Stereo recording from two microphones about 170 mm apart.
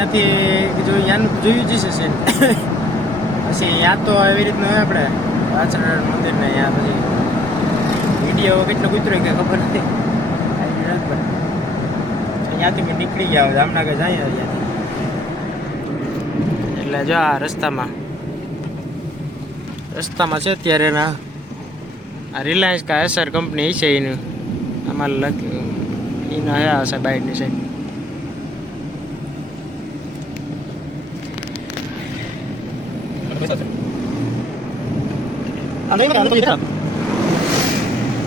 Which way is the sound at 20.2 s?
30° right (ahead or behind).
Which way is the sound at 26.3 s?
5° right (ahead or behind).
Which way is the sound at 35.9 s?
45° right (ahead or behind).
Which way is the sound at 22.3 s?
5° right (ahead or behind).